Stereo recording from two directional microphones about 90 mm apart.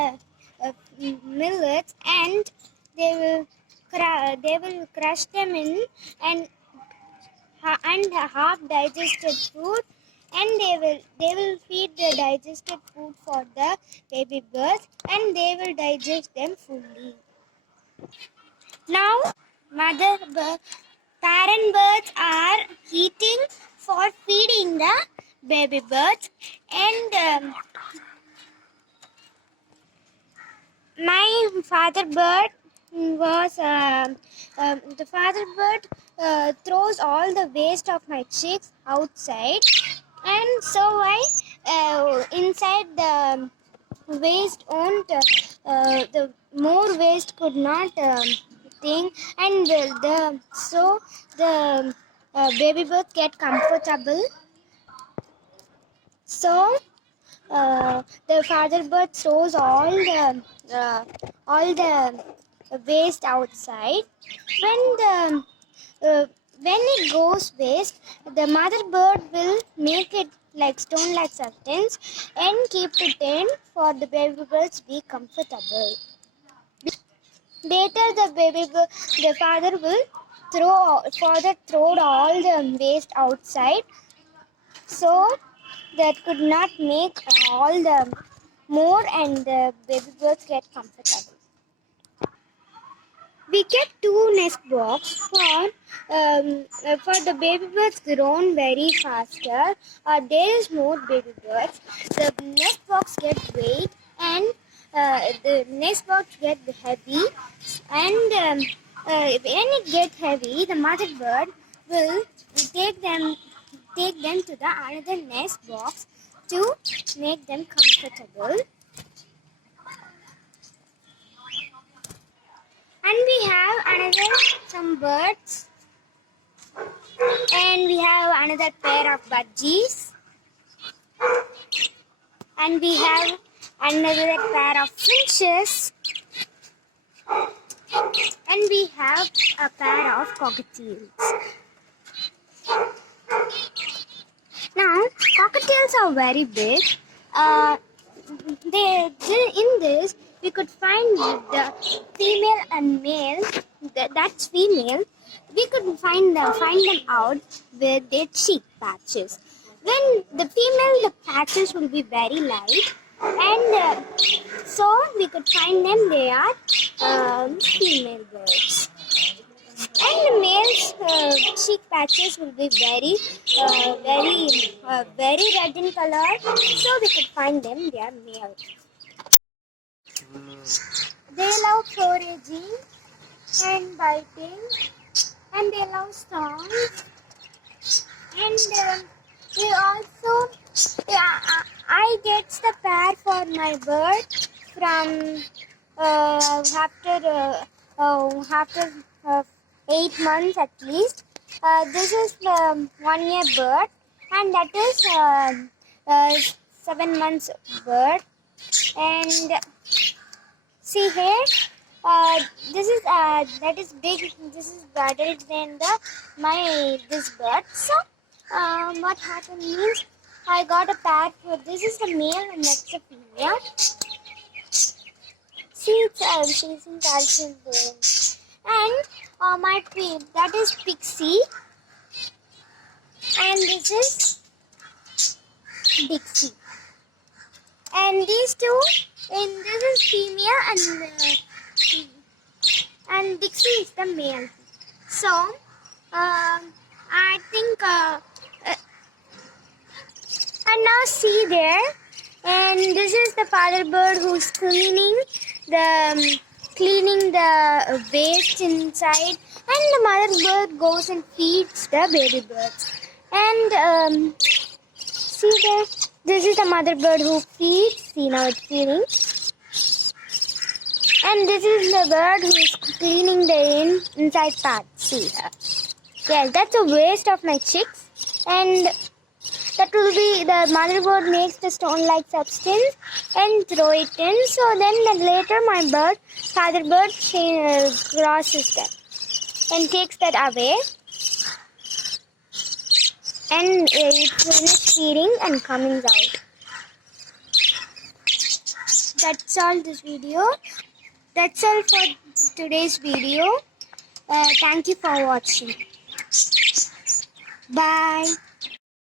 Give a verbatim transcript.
uh, uh, millets, and they will cru- they will crush them in and and half digested food, and they will they will feed the digested food for the baby birds, and they will digest them fully. Now mother bird, parent birds are eating for feeding the baby birds, and um, my father bird was uh, um, the father bird uh, throws all the waste of my chicks outside, and so I uh, inside the waste won't uh, the more waste could not uh, thing, and the, the so the uh, baby birds get comfortable. So uh, the father bird throws all the uh, all the waste outside. When the uh, when it goes waste, the mother bird will make it like stone-like substance and keep it in for the baby birds to be comfortable. Later, the baby bird, the father will throw father throw all the waste outside, so that could not make all the more, and the baby birds get comfortable. We get two nest box for um, for the baby birds grown very faster. Uh, there is more baby birds. The nest box get weight, and uh, the nest box get heavy. And um, uh, when it gets heavy, the mother bird will take them take them to the another nest box to make them comfortable. And we have another some birds, and we have another pair of budgies, and we have another pair of finches, and we have a pair of cockatiels. Now, cockatiels are very big. Uh, they, they in this we could find the female and male. That's female. we could find them, find them out with their cheek patches. When the female, the patches will be very light, and uh, so we could find them, they are um, female birds. And the male's uh, cheek patches will be very, uh, very, uh, very red in color, so we could find them, they are male. They love foraging and biting, and they love songs, and uh, they also, yeah, I get the pair for my bird from uh, after uh, uh, after uh, eight months at least. Uh, this is the one year bird, and that is uh, uh, seven months bird. And see here, uh, this is uh, that is big. This is better than the my this bird. So um, what happened means I got a pair for this is the male and that's the female. See, it's uh, she's in calcium bone. And uh, my pig, that is Pixie, and this is Dixie. And these two, and this is female, and uh, and Dixie is the male. So uh, I think, uh, uh, and now see there, and this is the father bird who's cleaning the. Um, cleaning the waste inside, and the mother bird goes and feeds the baby birds. And um, see there, this is the mother bird who feeds. See, now it's feeding. And this is the bird who is cleaning the in, inside part. See here. Yes, that's a waste of my chicks. And that will be, the mother bird makes the stone-like substance and throw it in. So then, then later my bird, father bird, uh, crosses that and takes that away. And uh, it's finished feeding and coming out. That's all this video. That's all for today's video. Uh, thank you for watching. Bye.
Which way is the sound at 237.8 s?
25° right (ahead or behind).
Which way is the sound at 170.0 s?
90° left.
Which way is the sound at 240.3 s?
15° right (ahead or behind).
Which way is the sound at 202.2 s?
30° right (ahead or behind).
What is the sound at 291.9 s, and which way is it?
Cricket, 35° right (ahead or behind).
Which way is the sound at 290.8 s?
20° right (ahead or behind).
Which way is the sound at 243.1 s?
30° right (ahead or behind).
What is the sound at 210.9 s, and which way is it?
Speech, 25° right (ahead or behind).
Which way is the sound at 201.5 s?
35° right (ahead or behind).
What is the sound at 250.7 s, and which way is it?
Speech, 40° right (ahead or behind).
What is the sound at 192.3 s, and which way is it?
A child's voice, 45° right (ahead or behind).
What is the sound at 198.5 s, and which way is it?
Speech, 30° right (ahead or behind).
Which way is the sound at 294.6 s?
30° right (ahead or behind).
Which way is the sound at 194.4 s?
35° right (ahead or behind).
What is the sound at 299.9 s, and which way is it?
Speech, 20° right (ahead or behind).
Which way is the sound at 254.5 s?
30° right (ahead or behind).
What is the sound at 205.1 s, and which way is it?
Speech, 30° right (ahead or behind).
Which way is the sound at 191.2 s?
40° right (ahead or behind).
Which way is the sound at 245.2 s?
10° right (ahead or behind).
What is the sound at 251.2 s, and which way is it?
Speech, 25° right (ahead or behind).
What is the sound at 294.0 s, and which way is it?
Speech, 15° right (ahead or behind).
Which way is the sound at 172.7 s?
85° left.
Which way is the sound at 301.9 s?
25° right (ahead or behind).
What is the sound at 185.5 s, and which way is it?
A child's voice, 50° right (ahead or behind).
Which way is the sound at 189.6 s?
40° right (ahead or behind).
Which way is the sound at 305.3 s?
30° right (ahead or behind).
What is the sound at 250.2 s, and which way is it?
Cricket, 20° right (ahead or behind).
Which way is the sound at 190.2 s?
35° right (ahead or behind).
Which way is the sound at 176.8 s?
60° left (ahead or behind).